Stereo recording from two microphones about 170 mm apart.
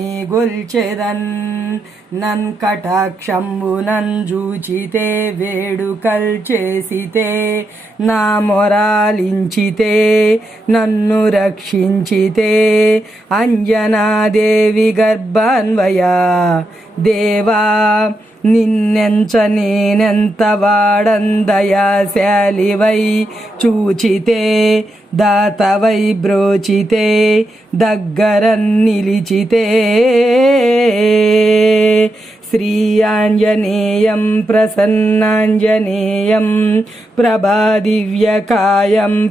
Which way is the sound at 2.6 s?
20° right (ahead or behind).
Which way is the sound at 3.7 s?
10° right (ahead or behind).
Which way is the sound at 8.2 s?
15° left (ahead or behind).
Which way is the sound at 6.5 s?
15° right (ahead or behind).